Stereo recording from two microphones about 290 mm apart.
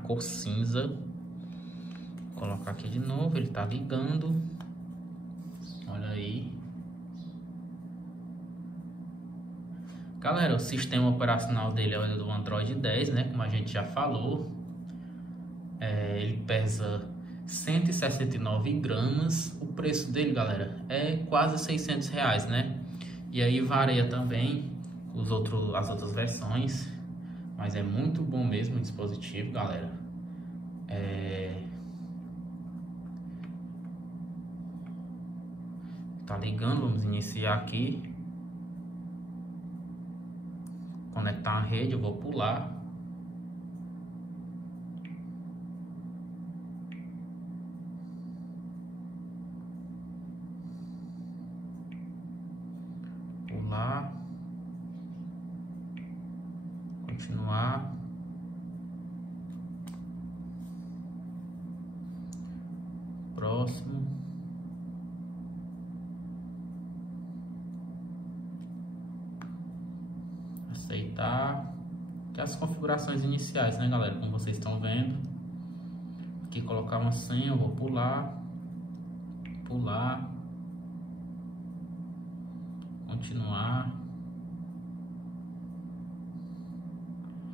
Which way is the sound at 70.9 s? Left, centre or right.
Centre.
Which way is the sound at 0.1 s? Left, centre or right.
Centre.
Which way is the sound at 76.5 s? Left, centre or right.
Centre.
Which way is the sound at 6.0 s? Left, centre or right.
Centre.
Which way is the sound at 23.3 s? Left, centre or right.
Centre.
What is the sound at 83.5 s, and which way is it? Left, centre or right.
A man's voice, centre.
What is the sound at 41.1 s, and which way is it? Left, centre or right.
A man's voice, centre.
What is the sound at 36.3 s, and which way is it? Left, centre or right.
A man's voice, centre.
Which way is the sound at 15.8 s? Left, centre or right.
Centre.